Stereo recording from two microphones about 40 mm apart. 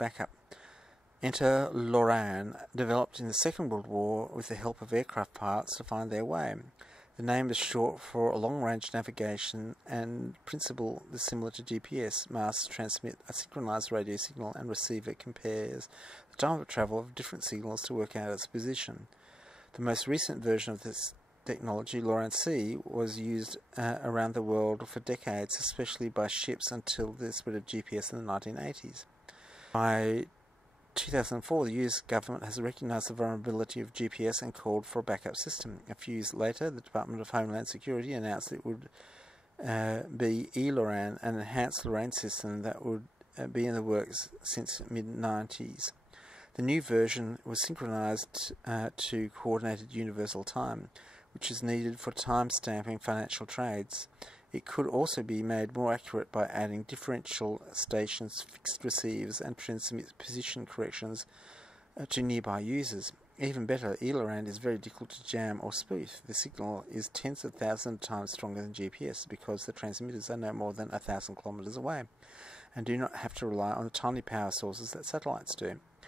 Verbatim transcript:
backup. Enter Loran, developed in the Second World War with the help of aircraft pilots to find their way. The name is short for long-range navigation and principle is similar to G P S. Masts transmit a synchronized radio signal and receiver compares the time of travel of different signals to work out its position. The most recent version of this technology, Loran C, was used uh, around the world for decades, especially by ships until the spread of G P S in the nineteen eighties. By two thousand four, the U S government has recognized the vulnerability of G P S and called for a backup system. A few years later, the Department of Homeland Security announced it would uh, be eLoran, an enhanced Loran system that would uh, be in the works since mid nineties. The new version was synchronized uh, to coordinated universal time, which is needed for time-stamping financial trades. It could also be made more accurate by adding differential stations, fixed receivers, and transmit position corrections uh, to nearby users. Even better, eLoran is very difficult to jam or spoof. The signal is tens of thousands of times stronger than G P S because the transmitters are no more than a thousand kilometers away and do not have to rely on the tiny power sources that satellites do.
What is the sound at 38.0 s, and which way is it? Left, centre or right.
Speech, right.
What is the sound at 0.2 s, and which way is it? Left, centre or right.
Speech, right.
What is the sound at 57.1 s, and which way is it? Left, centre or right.
Speech, right.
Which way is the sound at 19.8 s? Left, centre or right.
Right.